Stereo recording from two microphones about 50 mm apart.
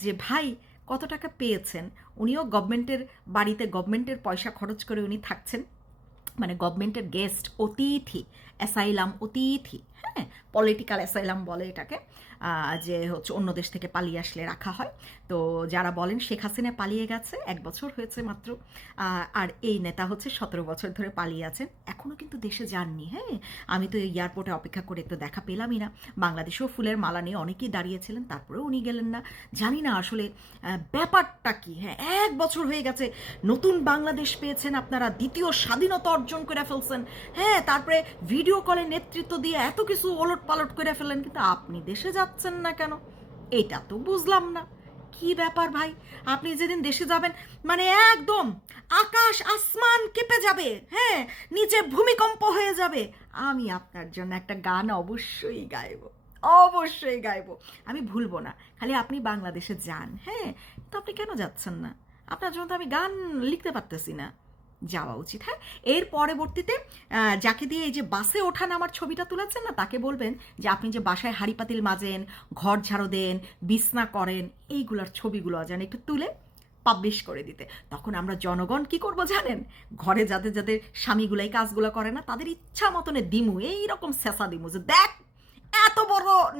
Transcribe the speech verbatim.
যে ভাই কত টাকা পেয়েছেন, উনিও গভর্নমেন্টের বাড়িতে গভর্নমেন্টের পয়সা খরচ করে উনি থাকছেন, মানে গভর্নমেন্টের গেস্ট, অতিথি, অ্যাসাইলাম অতিথি, হ্যাঁ পলিটিক্যাল অ্যাসাইলাম বলে এটাকে, যে হচ্ছে অন্য দেশ থেকে পালিয়ে আসলে রাখা হয়। তো যারা বলেন শেখ হাসিনা পালিয়ে গেছে, এক বছর হয়েছে মাত্র, আর এই নেতা হচ্ছে সতেরো বছর ধরে পালিয়ে আছেন, এখনও কিন্তু দেশে যাননি। হ্যাঁ আমি তো এয়ারপোর্টে অপেক্ষা করে তো দেখা পেলামই না। বাংলাদেশেও ফুলের মালা নিয়ে অনেকেই দাঁড়িয়েছিলেন, তারপরেও উনি গেলেন না। জানি না আসলে ব্যাপারটা কি। হ্যাঁ এক বছর হয়ে গেছে, নতুন বাংলাদেশ পেয়েছেন আপনারা, দ্বিতীয় স্বাধীনতা অর্জন করে ফেলছেন, হ্যাঁ তারপরে ভিডিও কলে নেতৃত্ব দিয়ে এত কিছু ওলট পালট করে ফেললেন, কিন্তু আপনি দেশে যাচ্ছেন না কেন? এটা তো বুঝলাম না। কি ব্যাপার ভাই, আপনি যেদিন দেশে যাবেন মানে একদম আকাশ আসমান কেঁপে যাবে, হ্যাঁ নিচে ভূমিকম্প হয়ে যাবে। আমি আপনার জন্য একটা গান অবশ্যই গাইব, অবশ্যই গাইব, আমি ভুলবো না। খালি আপনি বাংলাদেশে যান। হ্যাঁ তো আপনি কেন যাচ্ছেন না? আপনার জন্য তো আমি গান লিখতে পারতেছি না। যাওয়া উচিত। হ্যাঁ এর পরবর্তীতে যাকে দিয়ে এই যে বাসে ওঠান আমার ছবিটা তুলেছেন না, তাকে বলবেন যে আপনি যে বাসায় হাঁড়ি পাতিল মাজেন, ঘর ঝাড়ু দেন, বিছনা করেন, এইগুলোর ছবিগুলো যেন একটু তুলে পাবলিশ করে দিতে। তখন আমরা জনগণ কি করব জানেন? ঘরে যাদের যাদের স্বামীগুলাই কাজগুলো করে না, তাদের ইচ্ছা মতনে দিমু, এইরকম শেষা দিমু যে দেখ এত বড়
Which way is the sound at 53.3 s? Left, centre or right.
Left.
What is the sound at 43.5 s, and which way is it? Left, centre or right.
Speech, left.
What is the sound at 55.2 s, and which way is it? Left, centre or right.
Speech, left.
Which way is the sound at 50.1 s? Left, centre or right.
Centre.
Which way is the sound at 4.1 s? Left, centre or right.
Left.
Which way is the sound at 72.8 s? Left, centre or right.
Left.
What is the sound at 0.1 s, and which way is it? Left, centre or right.
Speech, left.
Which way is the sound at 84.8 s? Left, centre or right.
Centre.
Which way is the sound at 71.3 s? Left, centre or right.
Centre.